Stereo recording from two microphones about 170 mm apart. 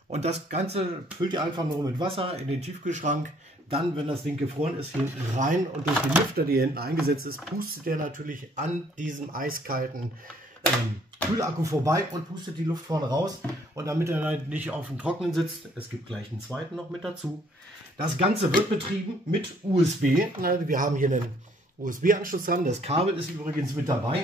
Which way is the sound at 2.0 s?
35° right (ahead or behind).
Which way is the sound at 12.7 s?
25° right (ahead or behind).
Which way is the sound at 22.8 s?
35° right (ahead or behind).